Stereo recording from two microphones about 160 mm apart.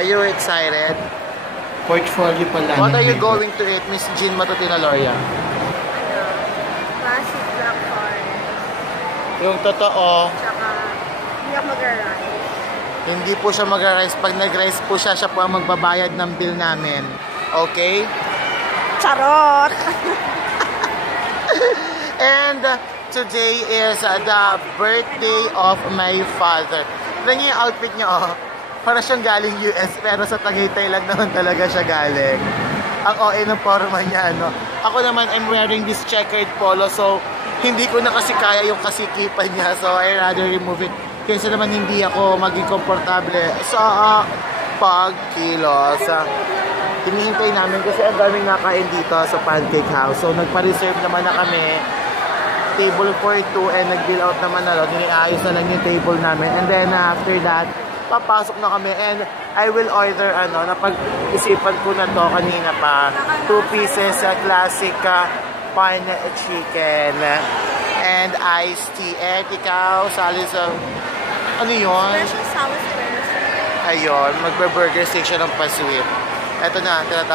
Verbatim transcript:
You're excited? Portfolio pala. What are you going to eat, Miss Jean Matutina-Loria? Classic Black Forest. Yung totoo. Tsaka, hindi ako mag-rice. Hindi po siya mag-rice. Pag nag-rice po siya, siya po ang magbabayad ng bill namin. Okay? Charot! And uh, today is uh, the birthday of my father. Tignan niyo yung outfit niyo, oh. Para siyang galing U S, pero sa Tagaytay lang naman talaga siya galing. Ang O A ng forma niya, no? Ako naman, I'm wearing this checkered polo, so hindi ko na kasi kaya yung kasikipan niya, so I rather remove it. Kaysa naman hindi ako maging komportable sa uh, pagkilos. Uh, hinihintay namin kasi ang daming nakain dito sa Pancake House. So nagpa-reserve naman na kami. Table for two and nag-bill out naman na. Iniayos na lang yung table namin. And then uh, after that, papasok na kami and I will order ano, napag-isipan ko na to kanina pa, two pieces uh, classic uh, pan chicken and iced tea. And ikaw, salis uh, ano yun? Special sauce. Ayun, magbe-burger steak siya ng pa-sweet. Ito na, tinatawag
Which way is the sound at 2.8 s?
30° left (ahead or behind).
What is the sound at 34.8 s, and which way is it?
Speech, 35° left (ahead or behind).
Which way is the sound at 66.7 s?
15° left (ahead or behind).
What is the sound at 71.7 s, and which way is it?
Speech, 35° left (ahead or behind).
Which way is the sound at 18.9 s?
10° left (ahead or behind).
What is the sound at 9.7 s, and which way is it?
Speech, 45° left (ahead or behind).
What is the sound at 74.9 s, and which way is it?
Speech, 35° left (ahead or behind).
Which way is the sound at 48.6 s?
20° left (ahead or behind).